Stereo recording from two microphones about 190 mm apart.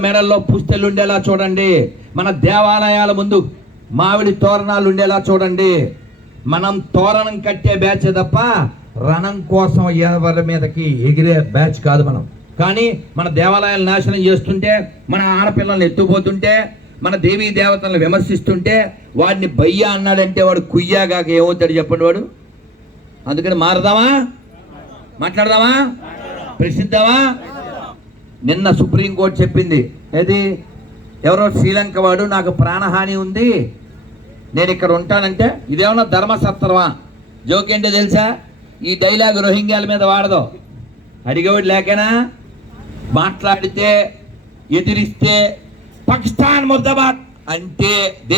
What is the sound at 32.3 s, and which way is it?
A man's voice, 20° right (ahead or behind).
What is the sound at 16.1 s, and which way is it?
A man's voice, 70° right (ahead or behind).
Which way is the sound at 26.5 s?
45° right (ahead or behind).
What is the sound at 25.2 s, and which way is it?
A man's voice, 70° right (ahead or behind).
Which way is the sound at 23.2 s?
20° right (ahead or behind).